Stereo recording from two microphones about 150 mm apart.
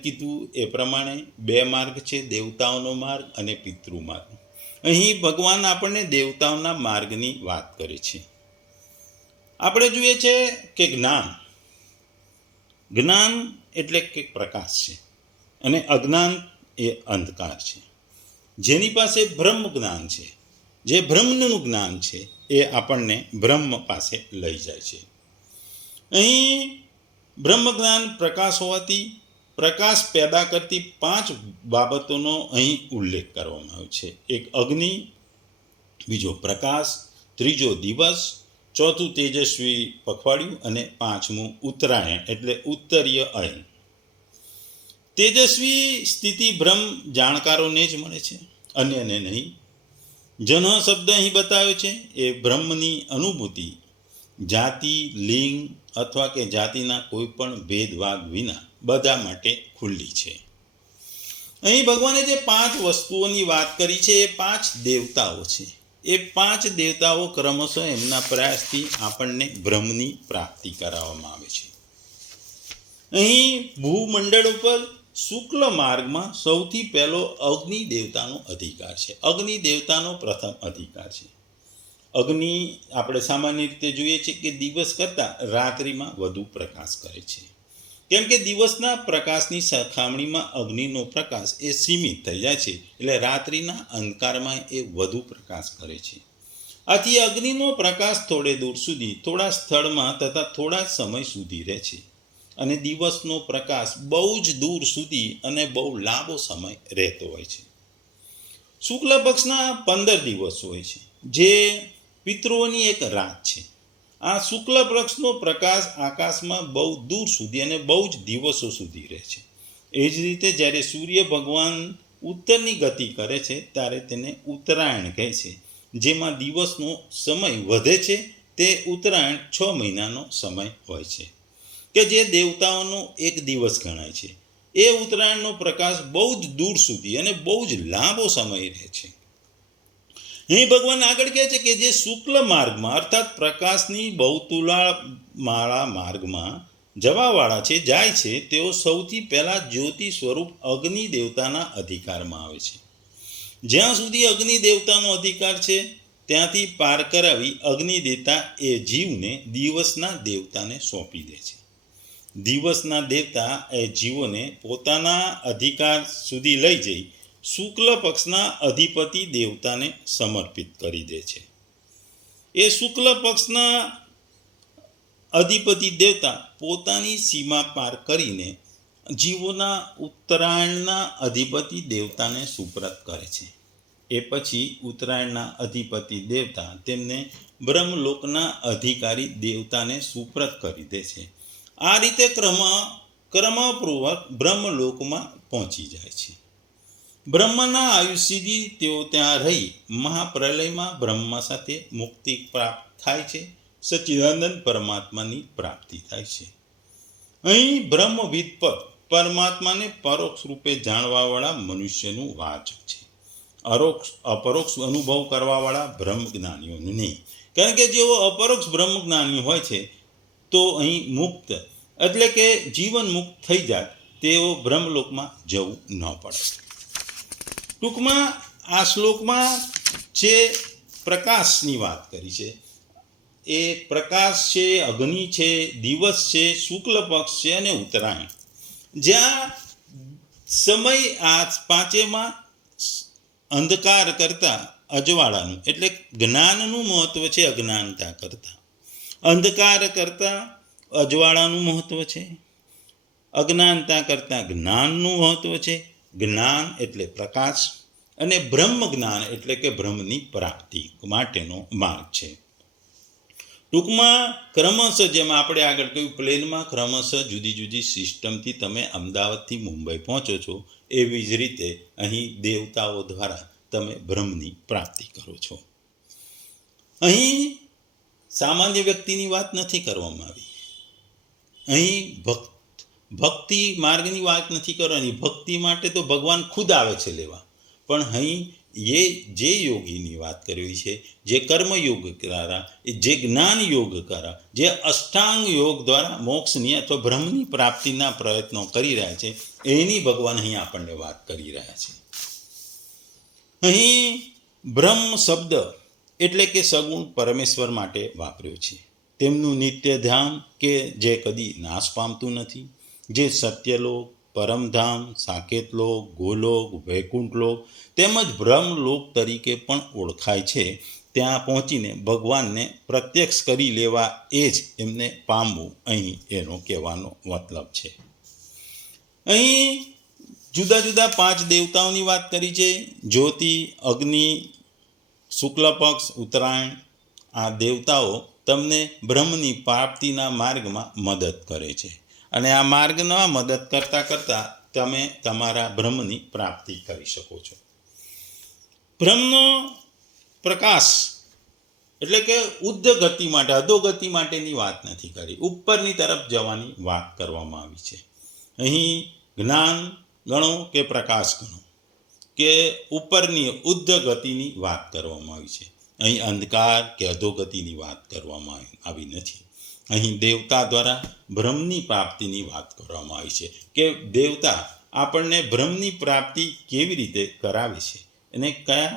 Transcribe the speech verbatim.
કીધું એ પ્રમાણે બે માર્ગ છે, દેવતાઓનો માર્ગ અને પિતૃમાર્ગ. અહીં ભગવાન આપણને દેવતાઓના માર્ગની વાત કરે છે. આપણે જોઈએ છે કે જ્ઞાન જ્ઞાન એટલે કે પ્રકાશ છે અને અજ્ઞાન એ અંધકાર છે. જેની પાસે બ્રહ્મ જ્ઞાન છે, જે બ્રહ્મનું જ્ઞાન છે, એ આપણને બ્રહ્મ પાસે લઈ જાય છે. અહીં બ્રહ્મ જ્ઞાન પ્રકાશ હોવાથી પ્રકાશ પેદા કરતી પાંચ બાબતોનો અહીં ઉલ્લેખ કરવામાં આવ્યો છે. એક અગ્નિ, બીજો પ્રકાશ, ત્રીજો દિવસ, ચોથું તેજસ્વી પખવાડિયું અને પાંચમું ઉત્તરાયણ એટલે ઉત્તરીય અયન. તેજસ્વી સ્થિતિ બ્રહ્મ જાણકારોને જ મળે છે, અન્યને નહીં. જન શબ્દ અહીં બતાવ્યો છે એ બ્રહ્મની અનુભૂતિ જાતિ, લિંગ અથવા કે જાતિના કોઈ પણ ભેદભાવ વિના બધા માટે ખુલ્લી છે. અહીં ભગવાને જે પાંચ વસ્તુઓની વાત કરી છે એ પાંચ દેવતાઓ છે. એ પાંચ દેવતાઓ ક્રમશઃ એમના પ્રયાસથી આપણને બ્રહ્મની પ્રાપ્તિ કરાવવામાં આવે છે. અહીં ભૂમંડળ ઉપર શુક્લ માર્ગમાં સૌથી પહેલો અગ્નિ દેવતાનો અધિકાર છે. અગ્નિ દેવતાનો પ્રથમ અધિકાર છે. અગ્નિ આપણે સામાન્ય રીતે જોઈએ છીએ કે દિવસ કરતાં રાત્રિમાં વધુ પ્રકાશ કરે છે, કેમ કે દિવસના પ્રકાશની સરખામણીમાં અગ્નિનો પ્રકાશ એ સીમિત થઈ જાય છે, એટલે રાત્રિના અંધકારમાં એ વધુ પ્રકાશ કરે છે. આથી અગ્નિનો પ્રકાશ થોડે દૂર સુધી, થોડા સ્થળમાં તથા થોડા સમય સુધી રહે છે, અને દિવસનો પ્રકાશ બહુ જ દૂર સુધી અને બહુ લાંબો સમય રહેતો હોય છે. શુક્લ પક્ષના પંદર દિવસ હોય છે, જે પિતૃઓની એક રાત છે. આ શુક્લ પક્ષનો પ્રકાશ આકાશમાં બહુ દૂર સુધી અને બહુ જ દિવસો સુધી રહે છે. એ જ રીતે જ્યારે સૂર્ય ભગવાન ઉત્તરની ગતિ કરે છે ત્યારે તેને ઉત્તરાયણ કહે છે. જેમાં દિવસનો સમય વધે છે તે ઉત્તરાયણ છ મહિનાનો સમય હોય છે, કે જે દેવતાઓનો એક દિવસ ગણાય છે. એ ઉત્તરાયણનો પ્રકાશ બહુ જ દૂર સુધી અને બહુ જ લાંબો સમય રહે છે. અહીં ભગવાન આગળ કહે છે કે જે શુક્લ માર્ગમાં અર્થાત પ્રકાશની બહુતુલા માળા માર્ગમાં જવાવાળા છે જાય છે તેઓ સૌથી પહેલાં જ્યોતિ સ્વરૂપ અગ્નિ દેવતાના અધિકારમાં આવે છે. જ્યાં સુધી અગ્નિ દેવતાનો અધિકાર છે ત્યાંથી પાર કરાવી અગ્નિ દેવતા એ જીવને દિવસના દેવતાને સોંપી દે છે. દિવસના દેવતા એ જીવોને પોતાના અધિકાર સુધી લઈ જઈ શુક્લ પક્ષના અધિપતિ દેવતાને સમર્પિત કરી દે છે. એ શુક્લ પક્ષના અધિપતિ દેવતા પોતાની સીમા પાર કરીને જીવોના ઉત્તરાયણના અધિપતિ દેવતાને સુપ્રત કરે છે. એ પછી ઉત્તરાયણના અધિપતિ દેવતા તેમને બ્રહ્મલોકના અધિકારી દેવતાને સુપ્રત કરી દે છે. આ રીતે ક્રમ ક્રમપૂર્વક બ્રહ્મલોકમાં પહોંચી જાય છે. બ્રહ્માના આયુ સુધી તેઓ ત્યાં રહી મહાપ્રલયમાં બ્રહ્મા સાથે મુક્તિ પ્રાપ્ત થાય છે, સચ્ચિદાનંદ પરમાત્માની પ્રાપ્તિ થાય છે. અહીં બ્રહ્મવિદ પર પરમાત્માને પરોક્ષ રૂપે જાણવાવાળા મનુષ્યનું વાચક છે, અરોક્ષ અપરોક્ષ અનુભવ કરવાવાળા બ્રહ્મજ્ઞાનીઓનું નહીં. કારણ કે જેઓ અપરોક્ષ બ્રહ્મજ્ઞાની હોય છે તો અહીં મુક્ત એટલે કે જીવન મુક્ત થઈ જાય તેઓ બ્રહ્મલોકમાં જવું ન પડે. ટૂંકમાં આ શ્લોકમાં જે પ્રકાશની વાત કરી છે એ પ્રકાશ છે, અગ્નિ છે, દિવસ છે, શુક્લ પક્ષ છે અને ઉત્તરાયણ. જ્યાં સમય આ પાંચેમાં અંધકાર કરતાં અજવાળાનું એટલે જ્ઞાનનું મહત્વ છે, અજ્ઞાનતા કરતાં અંધકાર કરતાં અજવાળાનું મહત્વ છે, અજ્ઞાનતા કરતાં જ્ઞાનનું મહત્વ છે. જ્ઞાન એટલે પ્રકાશ અને બ્રહ્મ જ્ઞાન એટલે કે બ્રહ્મની પ્રાપ્તિ માટેનો માર્ગ છે. ટૂંકમાં ક્રમશઃ જેમ આપણે આગળ કહ્યું પ્લેનમાં ક્રમશઃ જુદી જુદી સિસ્ટમથી તમે અમદાવાદથી મુંબઈ પહોંચો છો, એવી જ રીતે અહીં દેવતાઓ દ્વારા તમે બ્રહ્મની પ્રાપ્તિ કરો છો. અહીં સામાન્ય વ્યક્તિની વાત નથી કરવામાં આવી, અહીં ભક્ત ભક્તિ માર્ગની વાત નથી કરવાની. ભક્તિ માટે તો ભગવાન ખુદ આવે છે લેવા, પણ અહીં એ જે યોગીની વાત કરવી છે, જે કર્મયોગ દ્વારા, જે જ્ઞાન યોગ દ્વારા, જે અષ્ટાંગ યોગ દ્વારા મોક્ષની અથવા બ્રહ્મની પ્રાપ્તિના પ્રયત્નો કરી રહ્યા છે, એની ભગવાન અહીં આપણને વાત કરી રહ્યા છે. અહીં બ્રહ્મ શબ્દ એટલે કે સગુણ પરમેશ્વર માટે વાપર્યો છે. તેમનું નિત્ય ધામ કે જે કદી નાશ પામતું નથી, જે સત્યલોક, પરમધામ, સાકેતલોક, ગોલોક, વૈકુંઠલોક તેમજ બ્રહ્મલોક તરીકે પણ ઓળખાય છે. ત્યાં પહોંચીને ભગવાનને પ્રત્યક્ષ કરી લેવા એ જ એમને પામવું અહીં એનો કહેવાનો મતલબ છે. અહીં જુદા જુદા પાંચ દેવતાઓની વાત કરી છે. જ્યોતિ, અગ્નિ, શુક્લ પક્ષ, ઉત્તરાયણ આ દેવતાઓ તમને બ્રહ્મની પ્રાપ્તિના માર્ગમાં મદદ કરે છે અને આ માર્ગમાં મદદ કરતાં કરતાં તમે તમારા બ્રહ્મની પ્રાપ્તિ કરી શકો છો. બ્રહ્મનો પ્રકાશ એટલે કે ઉદ્ધ ગતિ માટે, અધોગતિ માટેની વાત નથી કરી, ઉપરની તરફ જવાની વાત કરવામાં આવી છે. અહીં જ્ઞાન ગણો કે પ્રકાશ ગણો કે ઉપરની ઉદ્ધ ગતિની વાત કરવામાં આવી છે. અહીં અંધકાર કે અધોગતિની વાત કરવામાં આવી નથી. અહીં દેવતા દ્વારા બ્રહ્મની પ્રાપ્તિની વાત કરવામાં આવી છે કે દેવતા આપણને બ્રહ્મની પ્રાપ્તિ કેવી રીતે કરાવે છે અને કયા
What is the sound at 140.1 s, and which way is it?
Speech, 40° right (ahead or behind).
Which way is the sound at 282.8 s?
45° right (ahead or behind).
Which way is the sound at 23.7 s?
35° right (ahead or behind).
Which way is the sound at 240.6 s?
50° right (ahead or behind).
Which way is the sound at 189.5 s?
35° right (ahead or behind).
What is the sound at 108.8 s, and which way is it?
Speech, 45° right (ahead or behind).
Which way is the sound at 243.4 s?
45° right (ahead or behind).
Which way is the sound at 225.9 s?
30° right (ahead or behind).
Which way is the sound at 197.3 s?
35° right (ahead or behind).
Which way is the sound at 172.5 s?
40° right (ahead or behind).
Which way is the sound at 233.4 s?
50° right (ahead or behind).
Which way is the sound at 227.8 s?
45° right (ahead or behind).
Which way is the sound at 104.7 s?
55° right (ahead or behind).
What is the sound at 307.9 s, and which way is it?
A man's voice, 35° right (ahead or behind).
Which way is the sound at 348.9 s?
45° right (ahead or behind).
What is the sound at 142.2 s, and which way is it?
Speech, 45° right (ahead or behind).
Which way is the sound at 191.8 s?
45° right (ahead or behind).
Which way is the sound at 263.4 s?
45° right (ahead or behind).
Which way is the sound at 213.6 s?
40° right (ahead or behind).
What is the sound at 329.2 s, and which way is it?
Speech, 35° right (ahead or behind).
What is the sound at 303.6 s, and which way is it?
A man's voice, 35° right (ahead or behind).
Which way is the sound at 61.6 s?
35° right (ahead or behind).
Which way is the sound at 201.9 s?
50° right (ahead or behind).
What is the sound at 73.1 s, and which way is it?
Speech, 40° right (ahead or behind).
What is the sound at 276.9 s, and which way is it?
A man's voice, 45° right (ahead or behind).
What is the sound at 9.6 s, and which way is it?
Speech, 35° right (ahead or behind).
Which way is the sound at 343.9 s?
45° right (ahead or behind).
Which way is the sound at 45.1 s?
35° right (ahead or behind).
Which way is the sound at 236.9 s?
45° right (ahead or behind).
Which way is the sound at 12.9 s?
30° right (ahead or behind).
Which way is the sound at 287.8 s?
45° right (ahead or behind).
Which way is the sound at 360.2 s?
40° right (ahead or behind).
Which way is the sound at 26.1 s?
40° right (ahead or behind).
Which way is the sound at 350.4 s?
45° right (ahead or behind).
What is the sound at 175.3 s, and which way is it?
A man's voice, 45° right (ahead or behind).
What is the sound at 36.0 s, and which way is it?
A man's voice, 35° right (ahead or behind).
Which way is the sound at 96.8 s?
50° right (ahead or behind).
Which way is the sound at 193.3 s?
50° right (ahead or behind).